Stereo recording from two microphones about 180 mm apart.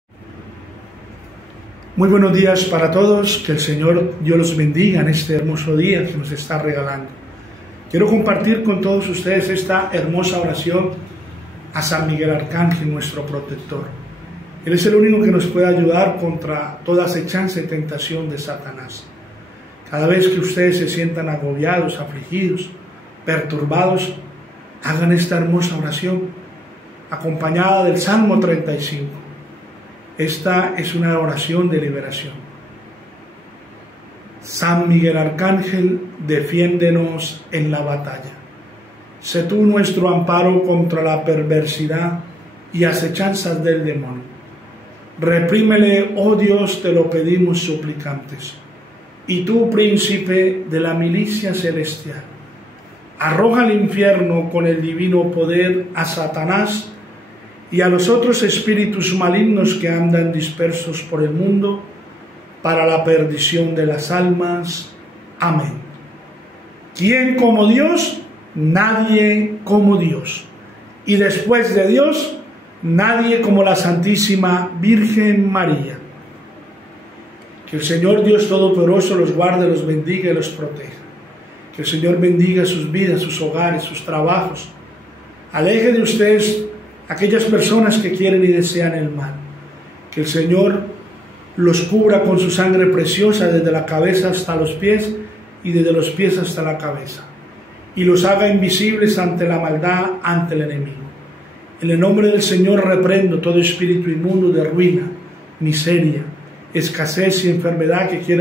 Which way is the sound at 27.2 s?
15° right (ahead or behind).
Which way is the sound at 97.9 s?
15° right (ahead or behind).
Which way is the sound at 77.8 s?
15° right (ahead or behind).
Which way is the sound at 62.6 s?
15° right (ahead or behind).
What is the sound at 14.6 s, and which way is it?
A man's voice, 15° right (ahead or behind).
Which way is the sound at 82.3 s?
15° right (ahead or behind).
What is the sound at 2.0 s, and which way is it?
A man's voice, 20° right (ahead or behind).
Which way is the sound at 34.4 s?
15° right (ahead or behind).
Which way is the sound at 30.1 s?
15° right (ahead or behind).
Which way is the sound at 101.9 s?
15° right (ahead or behind).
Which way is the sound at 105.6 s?
15° right (ahead or behind).